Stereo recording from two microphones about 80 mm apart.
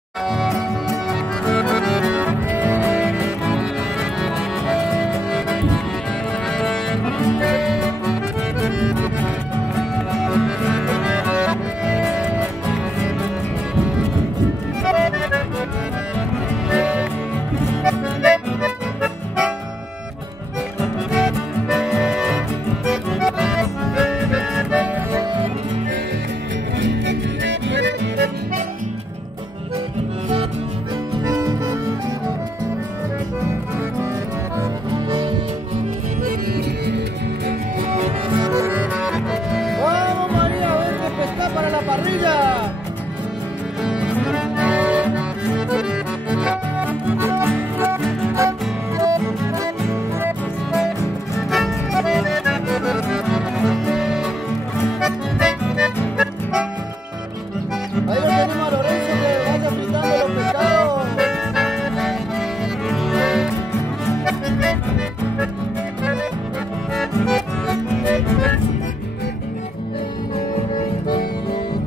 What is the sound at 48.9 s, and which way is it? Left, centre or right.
Music, right.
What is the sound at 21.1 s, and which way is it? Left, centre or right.
Music, centre.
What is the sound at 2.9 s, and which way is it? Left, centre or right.
Music, centre.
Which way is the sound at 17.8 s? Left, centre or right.
Centre.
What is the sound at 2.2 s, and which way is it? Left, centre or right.
Music, right.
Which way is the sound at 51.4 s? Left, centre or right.
Centre.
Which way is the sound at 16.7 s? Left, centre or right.
Centre.